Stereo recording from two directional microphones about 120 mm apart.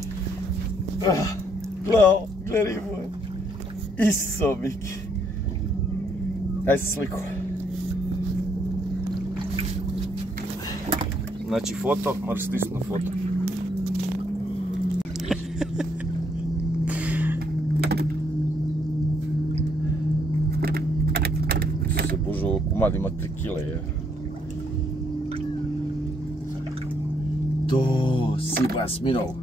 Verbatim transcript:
Gledao, gledaj moje. Iso, Miki. Aj se sliku. Znači foto, moraš stisnuti na foto. Se božo, komad ima tri kile, je. To si vas minul.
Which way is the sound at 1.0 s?
25° left (ahead or behind).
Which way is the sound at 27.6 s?
40° left (ahead or behind).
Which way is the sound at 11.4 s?
5° right (ahead or behind).